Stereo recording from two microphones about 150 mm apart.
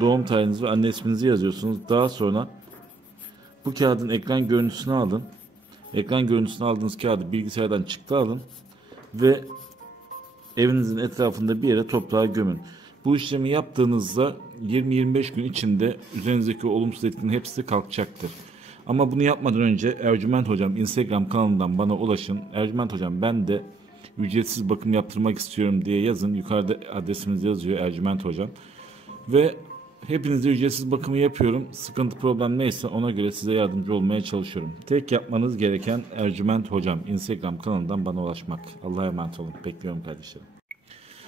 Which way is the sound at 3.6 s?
25° right (ahead or behind).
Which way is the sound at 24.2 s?
45° right (ahead or behind).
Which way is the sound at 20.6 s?
40° right (ahead or behind).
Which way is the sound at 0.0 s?
30° right (ahead or behind).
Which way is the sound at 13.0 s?
35° right (ahead or behind).